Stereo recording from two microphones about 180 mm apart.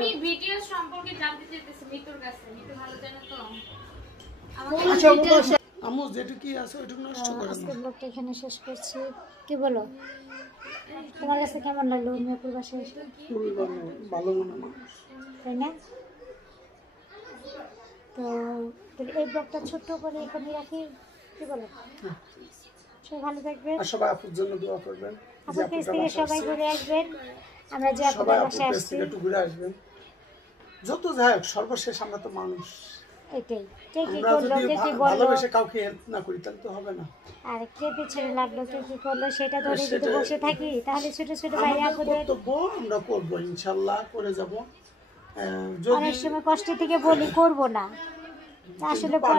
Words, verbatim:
আমি ভিডিও সম্পর্কে জানতে চাইতেছি মিতুর কাছে। মিতু ভালো জানে তো? আচ্ছা আমু যেটুকু আছে ওইটুকু নষ্ট করে দাও। আজকের ব্লগটা এখানে শেষ করছি। কি বলো? তোমার কাছে কেমন লাগলো মিয়াপুর বাসায় এসে? খুবই ভালো, ভালো মনে হয়, তাই না? তো এই ব্লগটা ছোট্ট করে এখানে রাখি। কি বলো? সবাই ভালো থাকবেন আর সবাই আপুর জন্য দোয়া করবেন। আপুর কাছ থেকে সবাই ঘুরে আসবেন। আমরা যে আপনাদের বাসায় আসছি একটু ঘুরে আসবেন। যত যাই সর্বশেষ আমরা তো মানুষ, এটাই কে কি করলো কে কি বললো ভালোবেসে কাউকে হেল্প না করি তাহলে তো হবে না। আর কে পিছনে লাগলো কে কি করলো সেটা ধরে যদি বসে থাকি তাহলে ছোট ছোট ভাই আপুদের কর্তব্য আমরা করব, ইনশাআল্লাহ করে যাব। যদি অনেক সময় কষ্ট থেকে বলি করব না, আসলে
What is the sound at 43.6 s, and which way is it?
Speech, 15° left (ahead or behind).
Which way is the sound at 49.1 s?
5° left (ahead or behind).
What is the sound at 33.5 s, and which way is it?
A man's voice, 10° left (ahead or behind).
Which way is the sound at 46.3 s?
Centre (ahead or behind).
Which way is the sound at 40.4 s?
5° left (ahead or behind).